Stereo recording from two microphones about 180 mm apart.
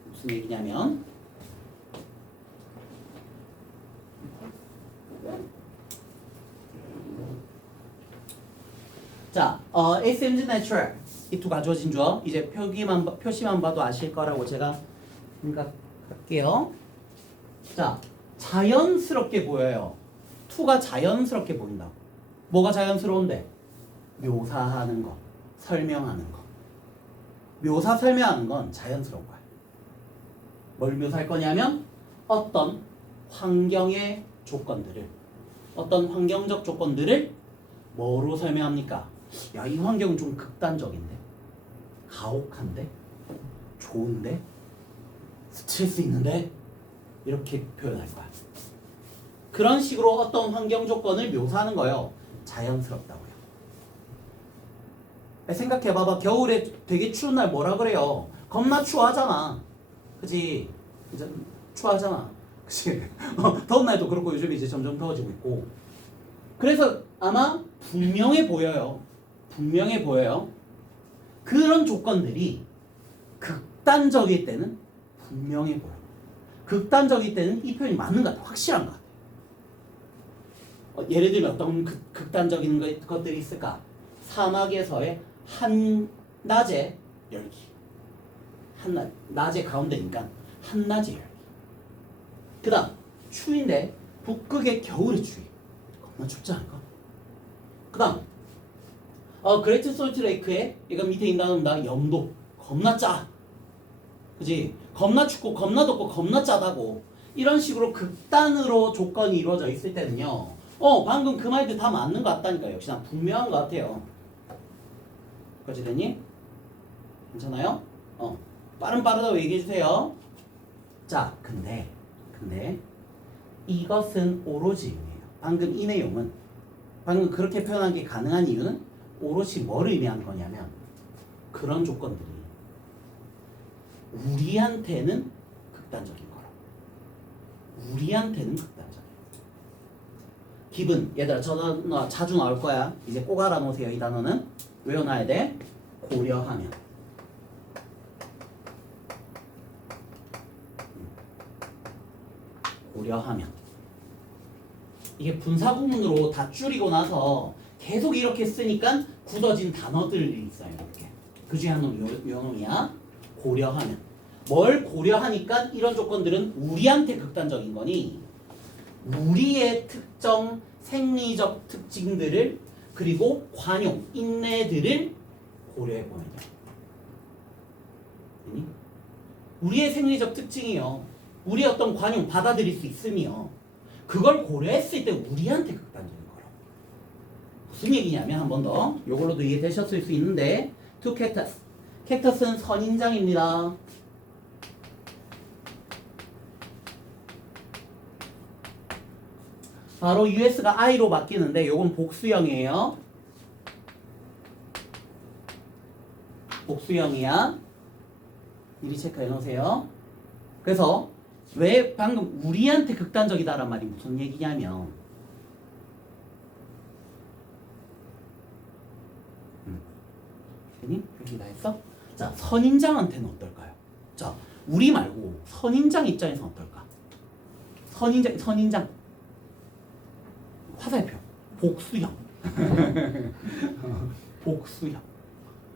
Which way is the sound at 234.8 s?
Centre (ahead or behind).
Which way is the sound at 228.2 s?
5° left (ahead or behind).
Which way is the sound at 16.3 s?
50° left (ahead or behind).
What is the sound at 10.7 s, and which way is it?
A woman's voice, centre (ahead or behind).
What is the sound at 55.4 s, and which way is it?
Speech, 20° left (ahead or behind).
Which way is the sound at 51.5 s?
20° left (ahead or behind).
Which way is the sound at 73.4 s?
20° left (ahead or behind).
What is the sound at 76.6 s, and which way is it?
Speech, 15° left (ahead or behind).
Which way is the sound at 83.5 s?
20° left (ahead or behind).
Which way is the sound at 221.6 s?
Centre (ahead or behind).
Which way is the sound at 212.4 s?
5° left (ahead or behind).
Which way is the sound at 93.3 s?
10° left (ahead or behind).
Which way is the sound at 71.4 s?
10° left (ahead or behind).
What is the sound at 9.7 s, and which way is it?
A woman's voice, 15° left (ahead or behind).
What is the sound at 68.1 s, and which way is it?
Speech, 40° left (ahead or behind).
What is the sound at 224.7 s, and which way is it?
A man's voice, centre (ahead or behind).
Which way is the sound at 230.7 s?
5° left (ahead or behind).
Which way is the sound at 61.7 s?
15° left (ahead or behind).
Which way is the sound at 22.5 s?
Centre (ahead or behind).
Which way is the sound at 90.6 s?
35° left (ahead or behind).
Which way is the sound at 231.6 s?
5° left (ahead or behind).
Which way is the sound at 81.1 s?
30° left (ahead or behind).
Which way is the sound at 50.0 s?
20° left (ahead or behind).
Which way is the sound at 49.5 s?
30° left (ahead or behind).